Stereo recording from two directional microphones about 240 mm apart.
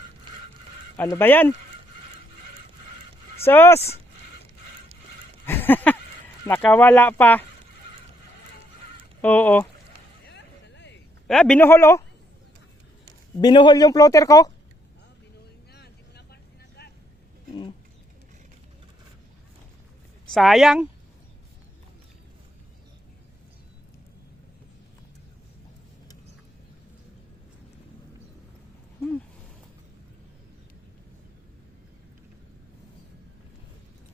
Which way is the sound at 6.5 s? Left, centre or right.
Centre.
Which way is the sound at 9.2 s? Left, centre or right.
Centre.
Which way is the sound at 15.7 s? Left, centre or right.
Left.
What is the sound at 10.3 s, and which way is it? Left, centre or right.
Hubbub, left.